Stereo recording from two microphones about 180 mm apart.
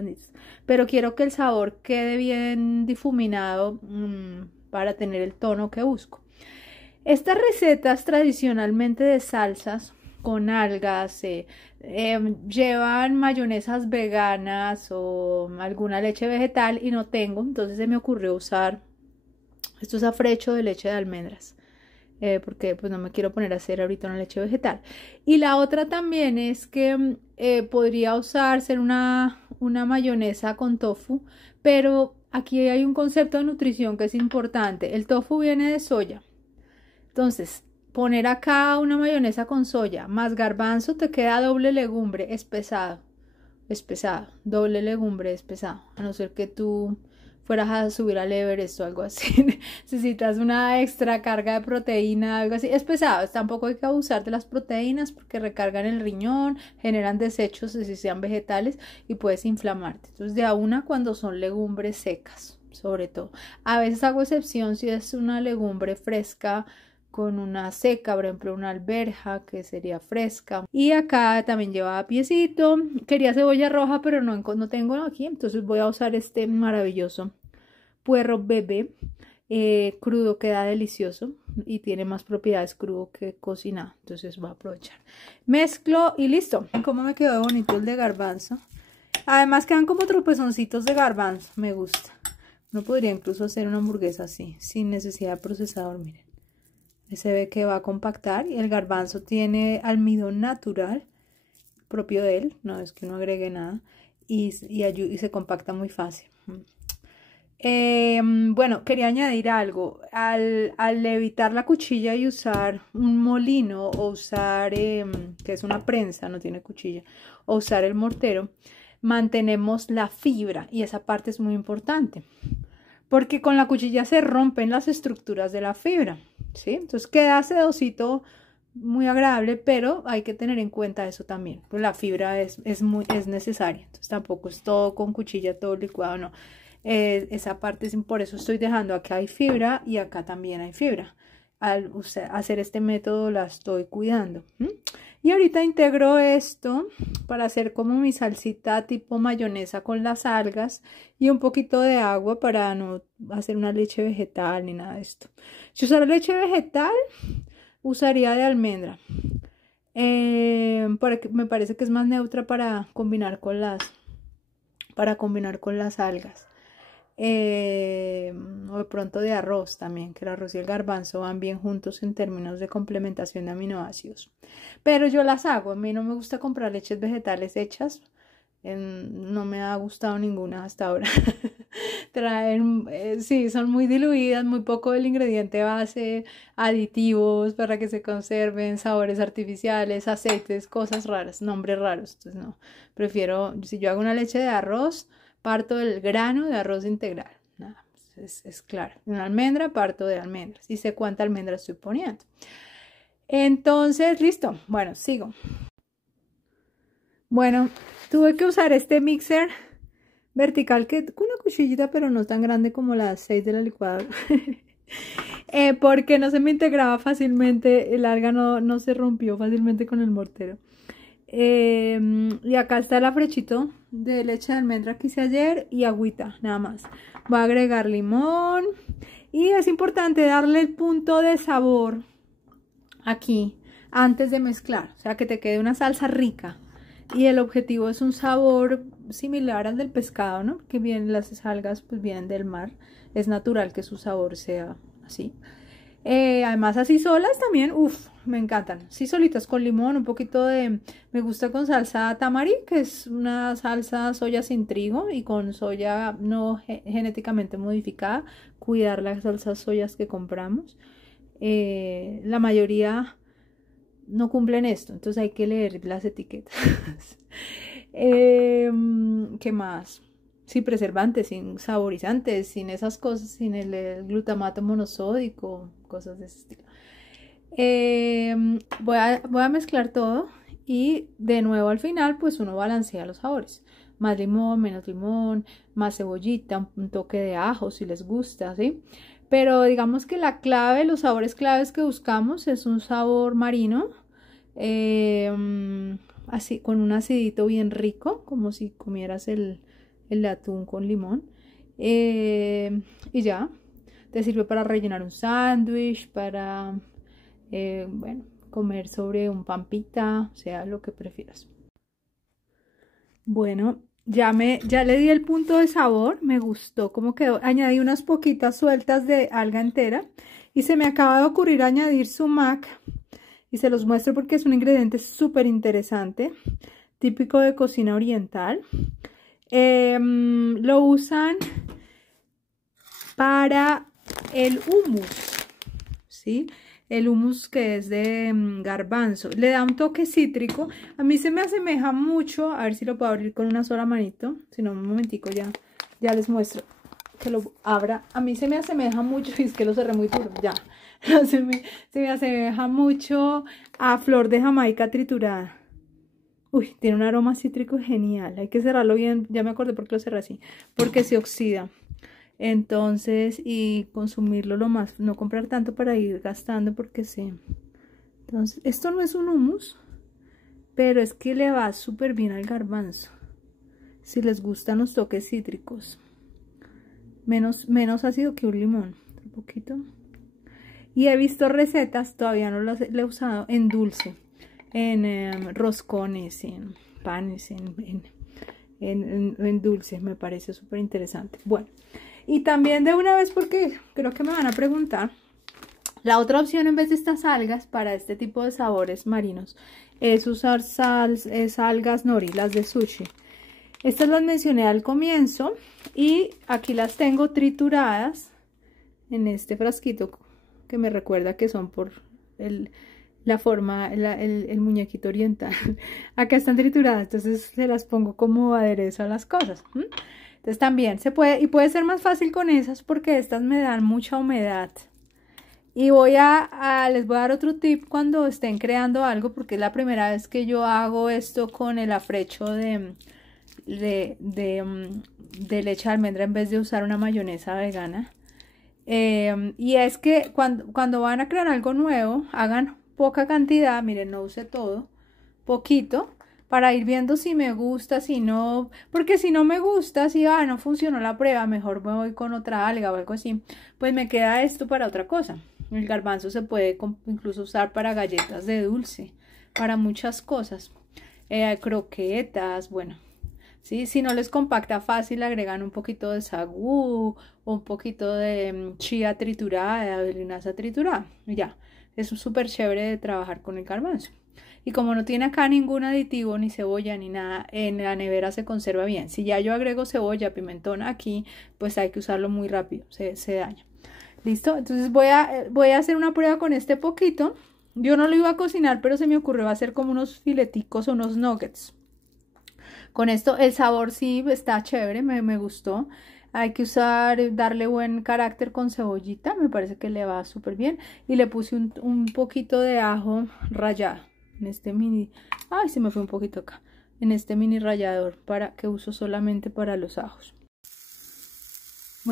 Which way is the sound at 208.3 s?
Centre (ahead or behind).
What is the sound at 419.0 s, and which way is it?
A woman's voice, centre (ahead or behind).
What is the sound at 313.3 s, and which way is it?
Speech, 10° left (ahead or behind).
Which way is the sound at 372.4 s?
10° left (ahead or behind).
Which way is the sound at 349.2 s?
Centre (ahead or behind).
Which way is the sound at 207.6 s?
15° right (ahead or behind).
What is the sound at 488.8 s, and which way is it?
A woman's voice, centre (ahead or behind).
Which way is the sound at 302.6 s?
5° right (ahead or behind).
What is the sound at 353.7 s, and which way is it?
Speech, 10° left (ahead or behind).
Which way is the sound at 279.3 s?
5° right (ahead or behind).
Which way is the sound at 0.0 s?
10° left (ahead or behind).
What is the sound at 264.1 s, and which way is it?
Speech, centre (ahead or behind).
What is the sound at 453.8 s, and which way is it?
A woman's voice, 10° left (ahead or behind).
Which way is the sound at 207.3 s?
Centre (ahead or behind).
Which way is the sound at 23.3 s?
Centre (ahead or behind).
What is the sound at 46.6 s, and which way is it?
Speech, centre (ahead or behind).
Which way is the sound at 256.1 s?
5° right (ahead or behind).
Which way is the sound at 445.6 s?
Centre (ahead or behind).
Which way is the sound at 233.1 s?
5° left (ahead or behind).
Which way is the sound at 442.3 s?
Centre (ahead or behind).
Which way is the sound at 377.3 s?
10° left (ahead or behind).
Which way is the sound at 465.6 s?
Centre (ahead or behind).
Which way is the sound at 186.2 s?
5° left (ahead or behind).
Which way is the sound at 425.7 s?
5° left (ahead or behind).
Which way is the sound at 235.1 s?
5° left (ahead or behind).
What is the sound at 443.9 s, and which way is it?
Speech, 15° left (ahead or behind).